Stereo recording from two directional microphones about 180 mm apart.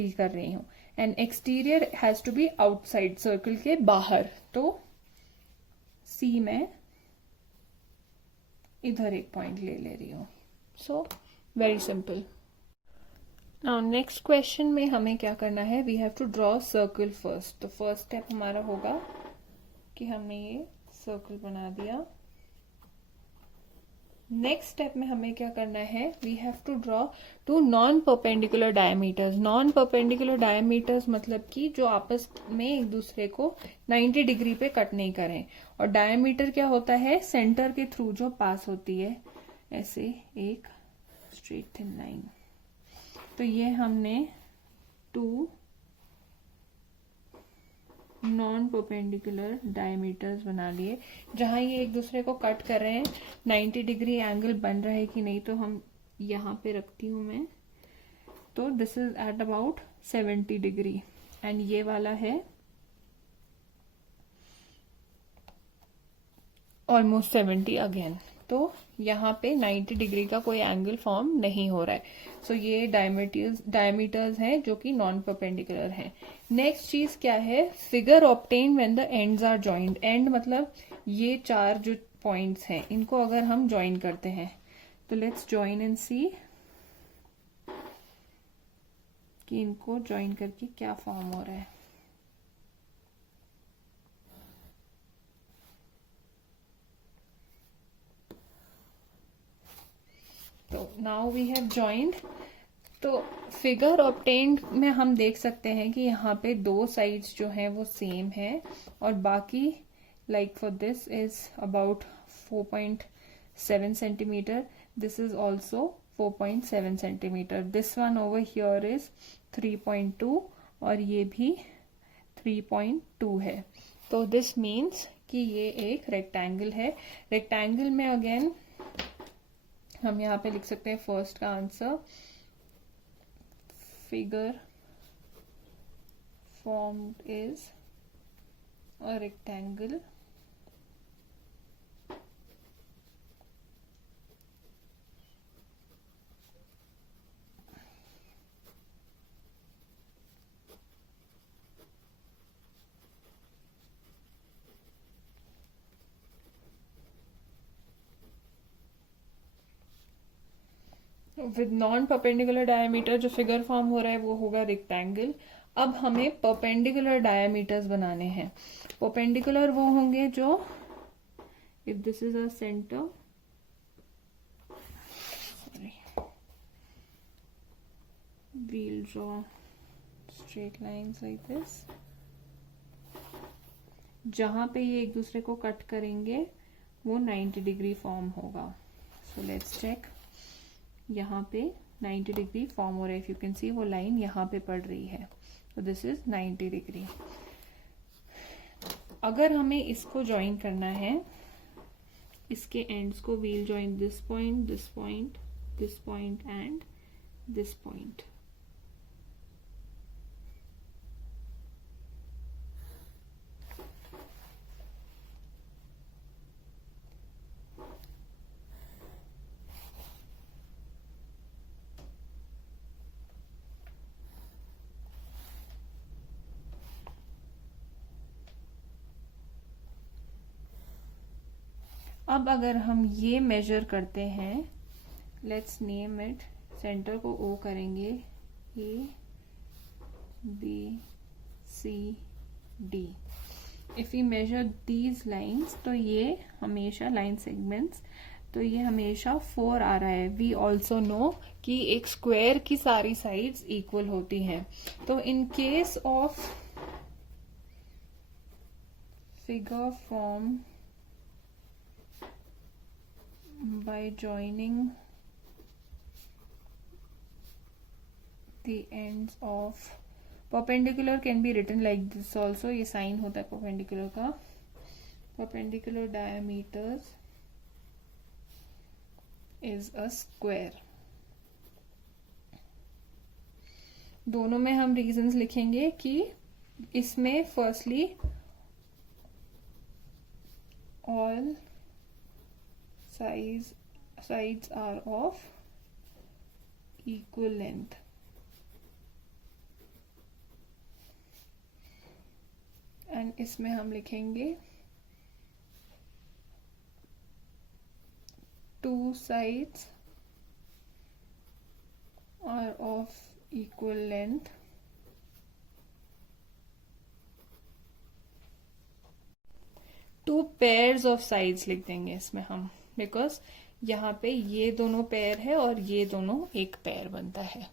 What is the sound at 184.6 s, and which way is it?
Speech, 40° right (ahead or behind).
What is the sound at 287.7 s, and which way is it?
Speech, 55° right (ahead or behind).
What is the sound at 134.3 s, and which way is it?
Speech, 60° right (ahead or behind).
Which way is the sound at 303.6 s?
55° right (ahead or behind).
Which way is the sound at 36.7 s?
55° right (ahead or behind).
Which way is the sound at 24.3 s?
40° right (ahead or behind).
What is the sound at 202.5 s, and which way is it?
A woman's voice, 35° right (ahead or behind).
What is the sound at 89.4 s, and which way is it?
Speech, 50° right (ahead or behind).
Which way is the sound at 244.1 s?
60° right (ahead or behind).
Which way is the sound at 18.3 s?
40° right (ahead or behind).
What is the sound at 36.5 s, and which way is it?
Speech, 30° right (ahead or behind).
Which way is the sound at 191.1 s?
45° right (ahead or behind).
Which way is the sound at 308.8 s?
60° right (ahead or behind).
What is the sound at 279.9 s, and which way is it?
A woman's voice, 45° right (ahead or behind).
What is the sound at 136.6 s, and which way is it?
Speech, 50° right (ahead or behind).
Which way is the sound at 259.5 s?
45° right (ahead or behind).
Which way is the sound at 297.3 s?
55° right (ahead or behind).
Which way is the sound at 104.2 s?
40° right (ahead or behind).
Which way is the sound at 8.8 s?
65° right (ahead or behind).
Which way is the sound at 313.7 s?
50° right (ahead or behind).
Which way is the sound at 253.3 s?
45° right (ahead or behind).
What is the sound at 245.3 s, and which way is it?
A woman's voice, 50° right (ahead or behind).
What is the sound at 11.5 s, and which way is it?
A woman's voice, 35° right (ahead or behind).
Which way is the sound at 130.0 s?
60° right (ahead or behind).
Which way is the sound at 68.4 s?
50° right (ahead or behind).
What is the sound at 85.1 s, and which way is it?
Speech, 50° right (ahead or behind).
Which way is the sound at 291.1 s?
50° right (ahead or behind).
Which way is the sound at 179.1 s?
45° right (ahead or behind).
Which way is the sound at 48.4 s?
45° right (ahead or behind).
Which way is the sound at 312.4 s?
55° right (ahead or behind).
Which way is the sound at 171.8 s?
40° right (ahead or behind).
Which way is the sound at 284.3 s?
55° right (ahead or behind).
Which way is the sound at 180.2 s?
60° right (ahead or behind).